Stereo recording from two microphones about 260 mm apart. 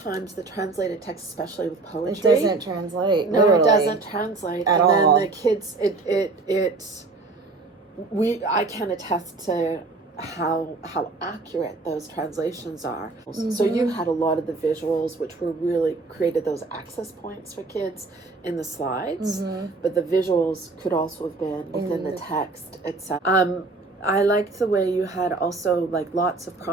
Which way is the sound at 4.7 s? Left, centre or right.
Centre.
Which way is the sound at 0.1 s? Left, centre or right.
Centre.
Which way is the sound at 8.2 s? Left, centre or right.
Centre.